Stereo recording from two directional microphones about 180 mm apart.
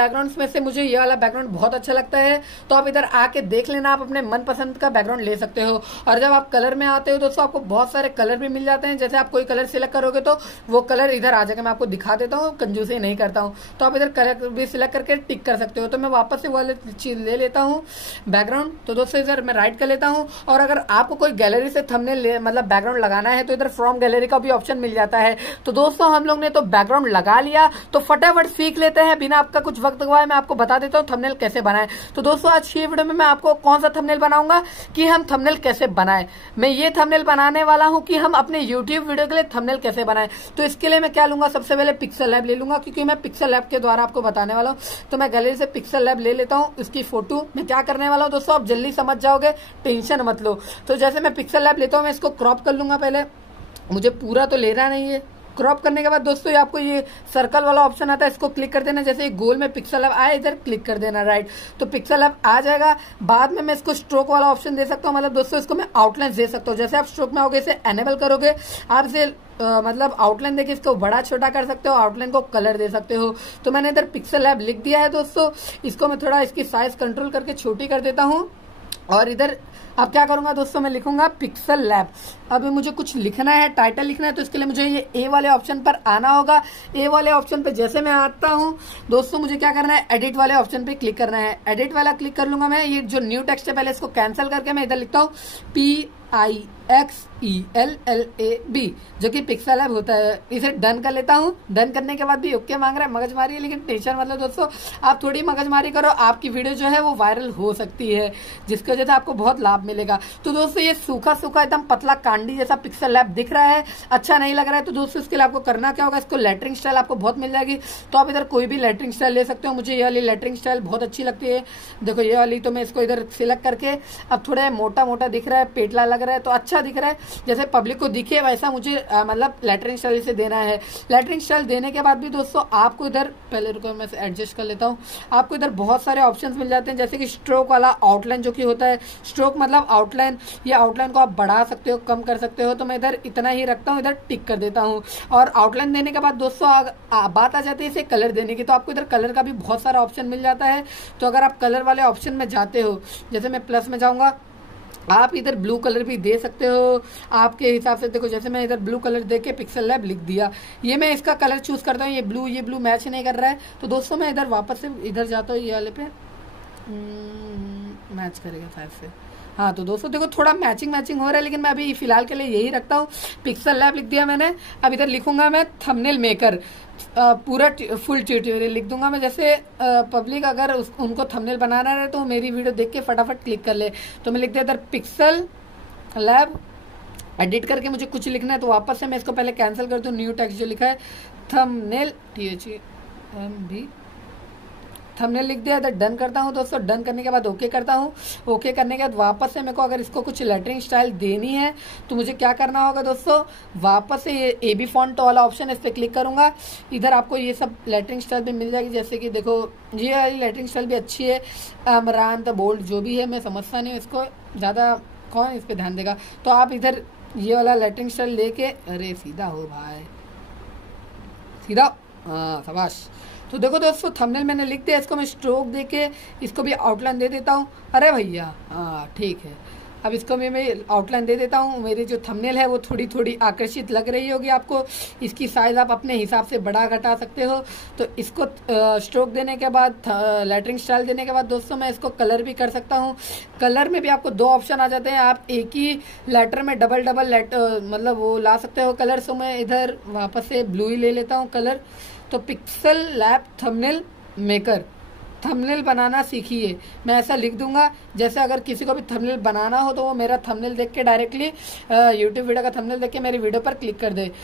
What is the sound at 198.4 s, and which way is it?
A woman's voice, 35° right (ahead or behind).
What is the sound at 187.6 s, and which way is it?
A woman's voice, 30° right (ahead or behind).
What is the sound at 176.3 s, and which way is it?
A woman's voice, 30° right (ahead or behind).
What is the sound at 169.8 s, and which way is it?
A woman's voice, 30° right (ahead or behind).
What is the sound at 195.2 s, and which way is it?
A woman's voice, 35° right (ahead or behind).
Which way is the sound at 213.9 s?
35° right (ahead or behind).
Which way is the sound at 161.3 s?
30° right (ahead or behind).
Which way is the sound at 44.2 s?
20° right (ahead or behind).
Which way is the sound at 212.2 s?
35° right (ahead or behind).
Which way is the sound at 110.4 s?
25° right (ahead or behind).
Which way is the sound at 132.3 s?
25° right (ahead or behind).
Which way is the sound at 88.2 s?
20° right (ahead or behind).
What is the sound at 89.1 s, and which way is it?
Speech, 25° right (ahead or behind).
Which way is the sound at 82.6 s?
25° right (ahead or behind).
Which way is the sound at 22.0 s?
20° right (ahead or behind).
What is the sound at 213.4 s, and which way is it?
Speech, 50° right (ahead or behind).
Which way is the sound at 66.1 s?
20° right (ahead or behind).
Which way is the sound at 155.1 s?
25° right (ahead or behind).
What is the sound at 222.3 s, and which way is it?
A woman's voice, 30° right (ahead or behind).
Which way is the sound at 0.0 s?
30° right (ahead or behind).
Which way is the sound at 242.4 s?
35° right (ahead or behind).